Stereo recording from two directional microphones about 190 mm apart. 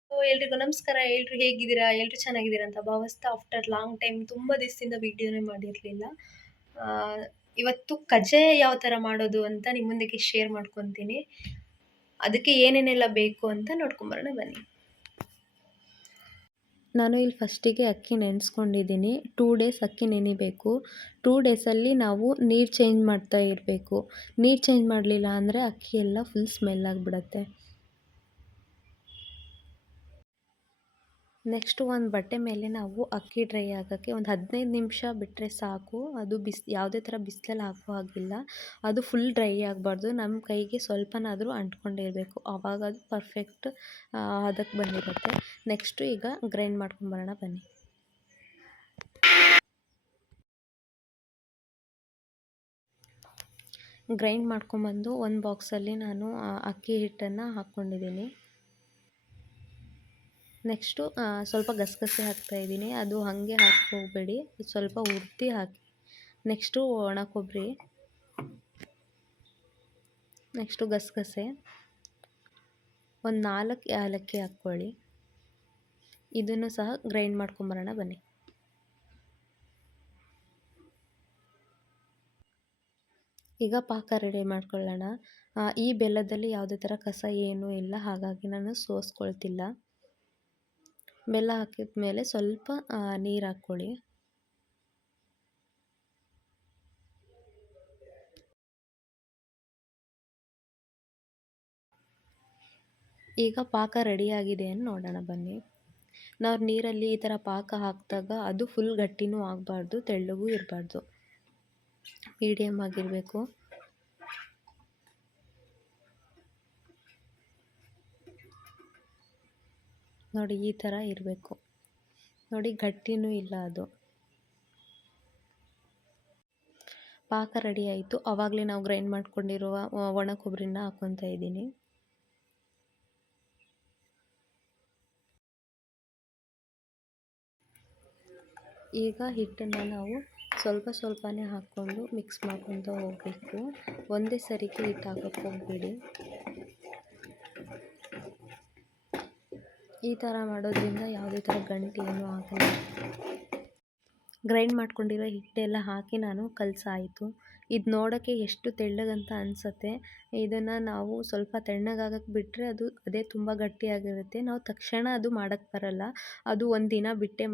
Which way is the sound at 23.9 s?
25° left (ahead or behind).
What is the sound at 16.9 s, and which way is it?
Speech, 25° left (ahead or behind).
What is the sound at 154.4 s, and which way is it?
Speech, 15° left (ahead or behind).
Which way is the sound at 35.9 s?
Centre (ahead or behind).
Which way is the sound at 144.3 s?
15° left (ahead or behind).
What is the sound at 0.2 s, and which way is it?
A woman's voice, centre (ahead or behind).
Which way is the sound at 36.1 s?
15° left (ahead or behind).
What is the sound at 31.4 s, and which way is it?
Speech, 15° left (ahead or behind).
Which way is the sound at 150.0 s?
15° left (ahead or behind).